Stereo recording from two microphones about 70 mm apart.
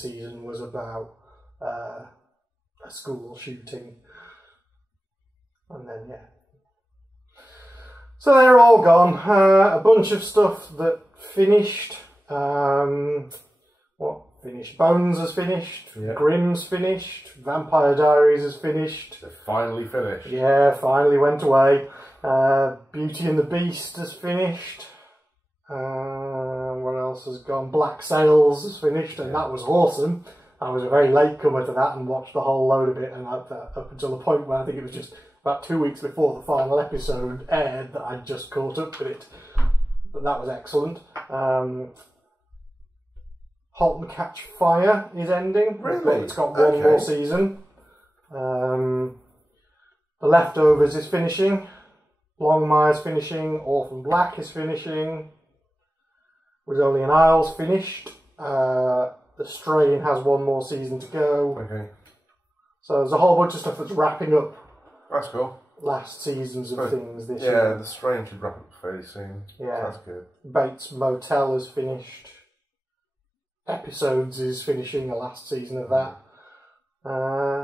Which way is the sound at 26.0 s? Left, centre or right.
Centre.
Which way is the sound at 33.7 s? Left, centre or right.
Right.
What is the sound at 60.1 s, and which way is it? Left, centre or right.
Speech, right.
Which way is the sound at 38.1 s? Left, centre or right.
Right.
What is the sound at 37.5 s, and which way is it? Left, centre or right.
Speech, right.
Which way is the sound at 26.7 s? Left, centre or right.
Centre.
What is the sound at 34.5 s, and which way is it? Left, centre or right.
Speech, right.